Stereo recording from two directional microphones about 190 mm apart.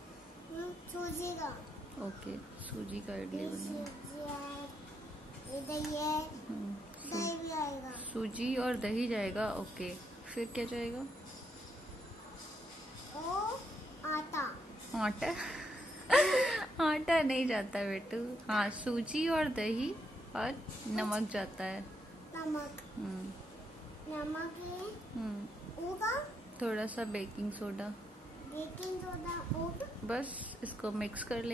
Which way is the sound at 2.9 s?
5° right (ahead or behind).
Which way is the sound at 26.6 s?
5° right (ahead or behind).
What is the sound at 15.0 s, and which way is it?
A woman's voice, centre (ahead or behind).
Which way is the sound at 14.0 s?
15° left (ahead or behind).